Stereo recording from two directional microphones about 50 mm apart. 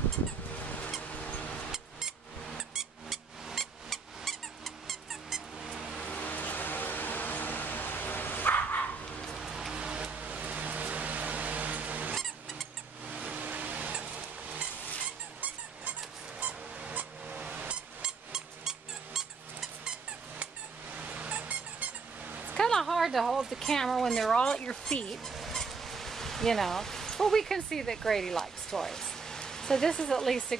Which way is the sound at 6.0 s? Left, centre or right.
Left.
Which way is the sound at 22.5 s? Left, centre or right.
Centre.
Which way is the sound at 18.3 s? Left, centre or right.
Centre.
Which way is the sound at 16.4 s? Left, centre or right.
Right.